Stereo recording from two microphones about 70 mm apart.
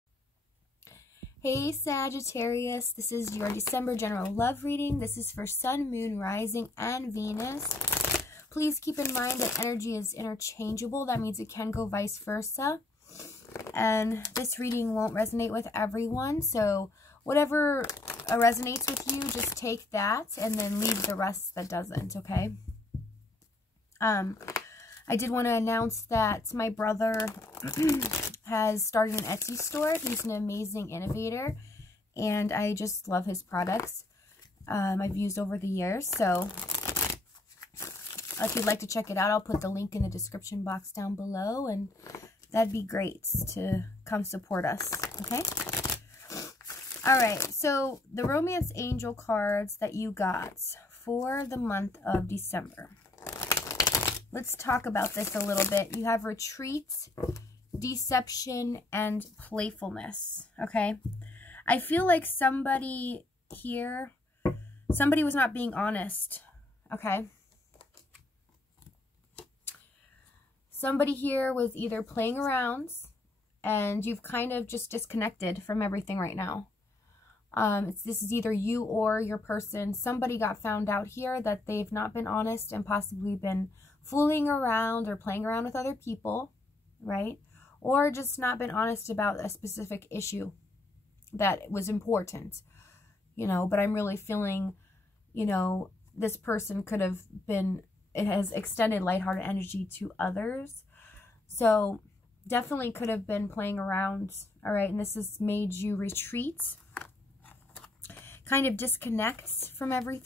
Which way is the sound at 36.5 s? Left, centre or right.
Left.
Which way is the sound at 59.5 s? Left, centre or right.
Centre.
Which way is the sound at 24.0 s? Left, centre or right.
Left.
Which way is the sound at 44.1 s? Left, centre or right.
Left.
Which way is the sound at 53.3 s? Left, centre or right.
Left.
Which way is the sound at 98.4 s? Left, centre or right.
Left.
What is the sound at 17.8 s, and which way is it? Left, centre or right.
A woman's voice, left.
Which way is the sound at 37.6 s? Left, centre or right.
Left.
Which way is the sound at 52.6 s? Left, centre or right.
Left.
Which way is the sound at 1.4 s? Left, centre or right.
Left.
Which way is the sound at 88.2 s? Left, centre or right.
Left.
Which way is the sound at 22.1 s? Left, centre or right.
Left.